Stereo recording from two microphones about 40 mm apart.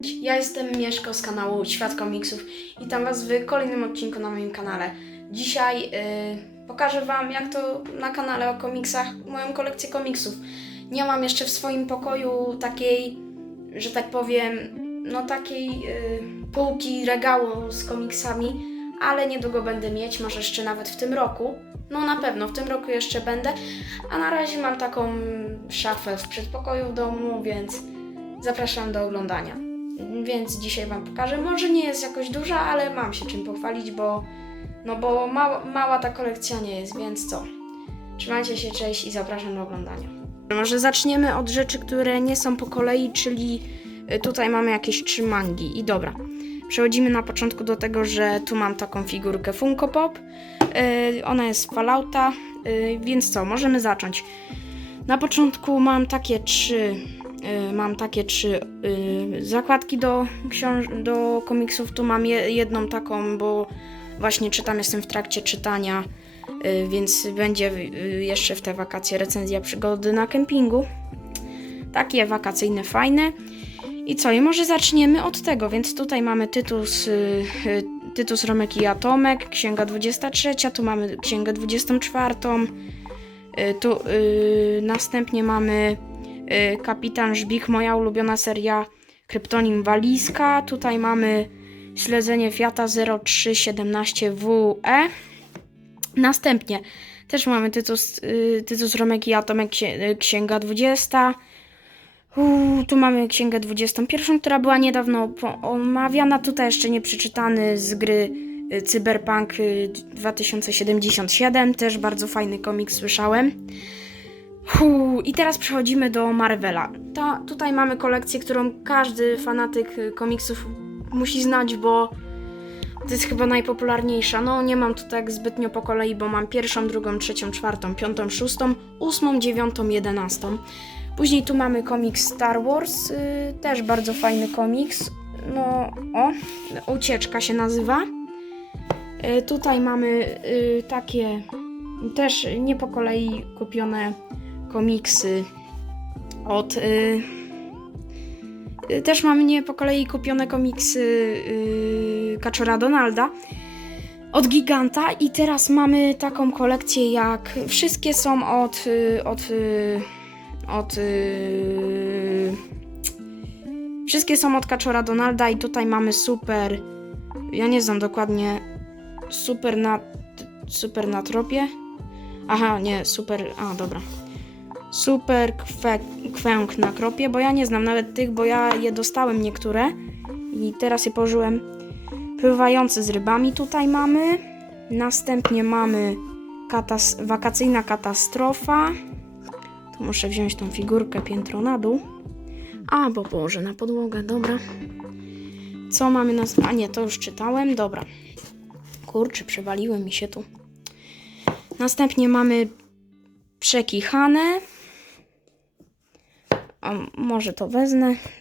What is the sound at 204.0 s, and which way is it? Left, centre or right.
Speech, right.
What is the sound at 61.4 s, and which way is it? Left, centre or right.
Speech, right.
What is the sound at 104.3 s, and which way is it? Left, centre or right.
Speech, right.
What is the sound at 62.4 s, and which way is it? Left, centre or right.
Speech, centre.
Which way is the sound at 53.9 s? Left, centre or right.
Right.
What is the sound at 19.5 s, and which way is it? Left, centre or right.
A woman's voice, right.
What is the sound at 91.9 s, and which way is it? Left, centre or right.
Speech, right.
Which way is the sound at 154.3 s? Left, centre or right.
Right.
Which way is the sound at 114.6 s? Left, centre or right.
Right.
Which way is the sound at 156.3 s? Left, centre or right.
Right.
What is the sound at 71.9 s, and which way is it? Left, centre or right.
A woman's voice, right.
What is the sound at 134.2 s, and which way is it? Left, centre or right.
Speech, right.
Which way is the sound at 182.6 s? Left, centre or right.
Right.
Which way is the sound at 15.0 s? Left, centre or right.
Centre.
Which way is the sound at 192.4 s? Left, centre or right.
Right.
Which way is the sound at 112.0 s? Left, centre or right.
Right.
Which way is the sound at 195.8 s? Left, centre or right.
Right.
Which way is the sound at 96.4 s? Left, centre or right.
Right.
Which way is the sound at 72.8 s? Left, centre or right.
Right.